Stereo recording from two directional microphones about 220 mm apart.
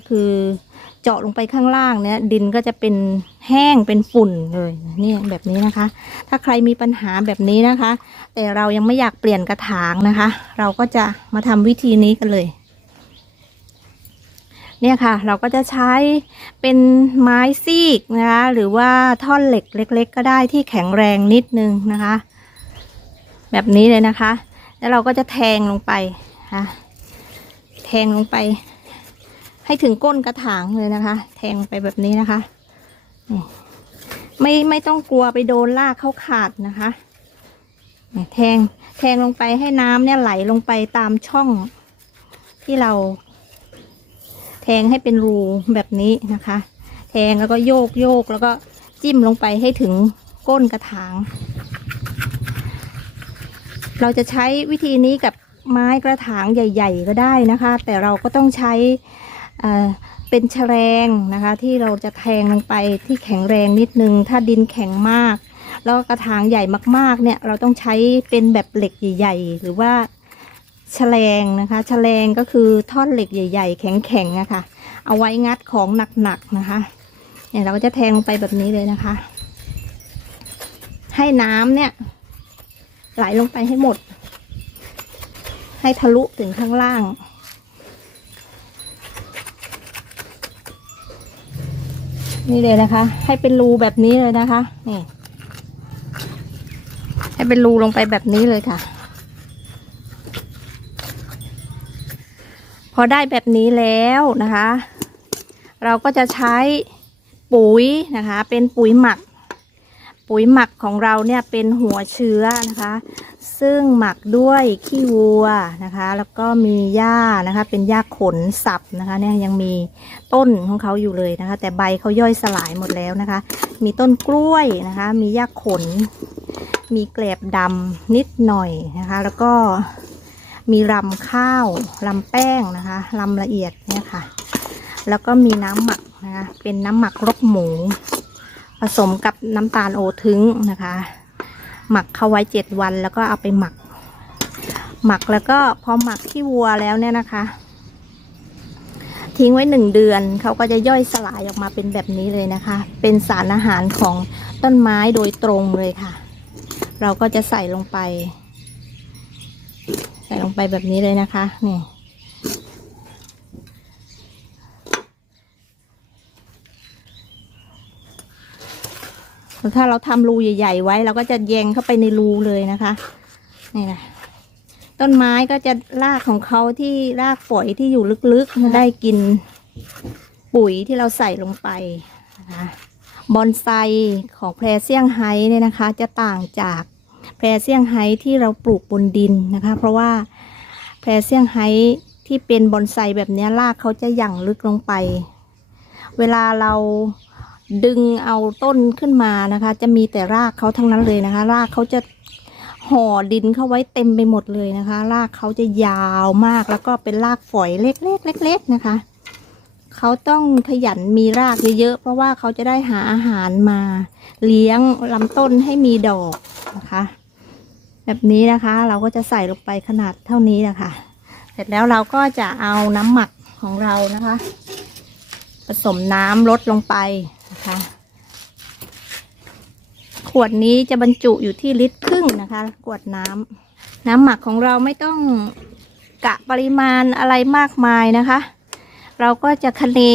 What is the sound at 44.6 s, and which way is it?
A woman's voice, 35° left (ahead or behind).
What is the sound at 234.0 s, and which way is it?
Speech, 10° right (ahead or behind).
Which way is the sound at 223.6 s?
50° right (ahead or behind).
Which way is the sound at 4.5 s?
15° left (ahead or behind).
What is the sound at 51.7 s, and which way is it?
Vehicle, 5° right (ahead or behind).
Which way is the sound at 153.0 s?
15° left (ahead or behind).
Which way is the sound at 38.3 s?
35° left (ahead or behind).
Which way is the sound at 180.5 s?
35° left (ahead or behind).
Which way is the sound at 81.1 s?
35° left (ahead or behind).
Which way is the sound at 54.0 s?
35° left (ahead or behind).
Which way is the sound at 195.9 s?
15° left (ahead or behind).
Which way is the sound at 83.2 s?
35° left (ahead or behind).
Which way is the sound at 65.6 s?
35° left (ahead or behind).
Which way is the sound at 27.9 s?
25° left (ahead or behind).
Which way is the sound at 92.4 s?
25° left (ahead or behind).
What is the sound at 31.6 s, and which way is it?
Speech, 30° left (ahead or behind).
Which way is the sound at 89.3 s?
5° left (ahead or behind).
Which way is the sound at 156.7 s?
10° left (ahead or behind).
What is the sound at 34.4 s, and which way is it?
Speech, 40° left (ahead or behind).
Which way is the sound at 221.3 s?
5° left (ahead or behind).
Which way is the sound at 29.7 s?
30° left (ahead or behind).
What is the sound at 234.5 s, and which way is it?
Speech, 25° right (ahead or behind).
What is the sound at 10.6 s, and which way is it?
Speech, 10° right (ahead or behind).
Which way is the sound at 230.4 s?
5° left (ahead or behind).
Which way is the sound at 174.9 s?
35° left (ahead or behind).